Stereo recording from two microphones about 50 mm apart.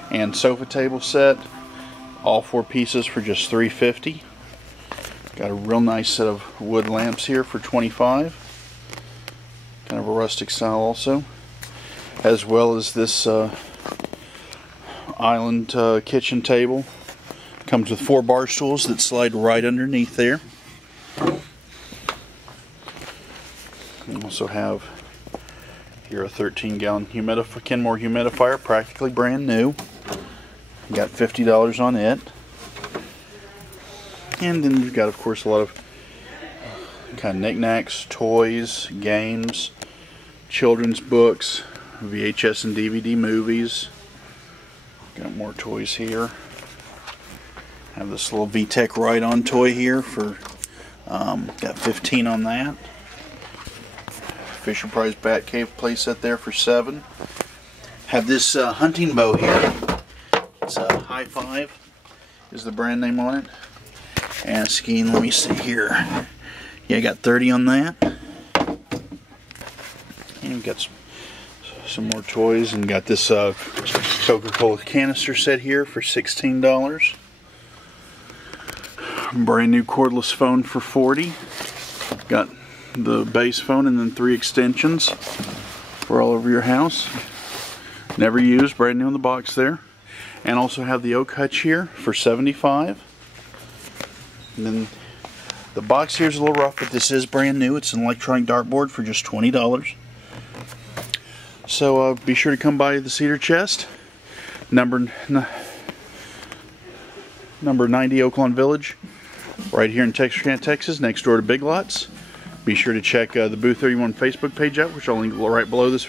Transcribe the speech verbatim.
and sofa table set. All four pieces for just three fifty. Got a real nice set of wood lamps here for twenty-five. Kind of a rustic style also. As well as this uh, island uh, kitchen table. Comes with four bar stools that slide right underneath there. We also have here a thirteen gallon humidif- Kenmore humidifier, practically brand new. Got fifty dollars on it. And then we've got, of course, a lot of kind of knickknacks, toys, games, children's books, V H S and D V D movies. Got more toys here. Have this little V-Tech ride-on toy here for um, got fifteen on that. Fisher Price Batcave playset there for seven. Have this uh, hunting bow here. It's a High Five is the brand name on it. And skiing, let me see here. Yeah, I got thirty on that. And we've got some, some more toys, and got this uh, Coca-Cola canister set here for sixteen dollars. Brand new cordless phone for forty dollars. Got the base phone and then three extensions for all over your house. Never used, brand new in the box there. And also have the oak hutch here for seventy-five dollars. And then the box here is a little rough, but this is brand new. It's an electronic dartboard for just twenty dollars. So uh, be sure to come by the Cedar Chest, number number ninety Oaklawn Village, right here in Texarkana, Texas, next door to Big Lots. Be sure to check uh, the Booth thirty-one Facebook page out, which I'll link right below this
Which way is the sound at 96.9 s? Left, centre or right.
Centre.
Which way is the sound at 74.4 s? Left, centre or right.
Left.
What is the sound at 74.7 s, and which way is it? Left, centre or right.
Speech, centre.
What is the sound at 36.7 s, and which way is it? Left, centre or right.
Speech, centre.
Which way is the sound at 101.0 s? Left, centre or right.
Centre.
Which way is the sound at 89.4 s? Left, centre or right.
Left.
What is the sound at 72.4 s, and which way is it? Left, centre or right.
Speech, centre.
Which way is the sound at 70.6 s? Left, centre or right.
Centre.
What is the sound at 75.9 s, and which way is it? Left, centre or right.
Speech, left.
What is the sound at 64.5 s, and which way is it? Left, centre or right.
Speech, centre.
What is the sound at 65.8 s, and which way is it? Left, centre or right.
Speech, centre.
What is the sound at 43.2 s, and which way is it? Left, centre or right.
Speech, centre.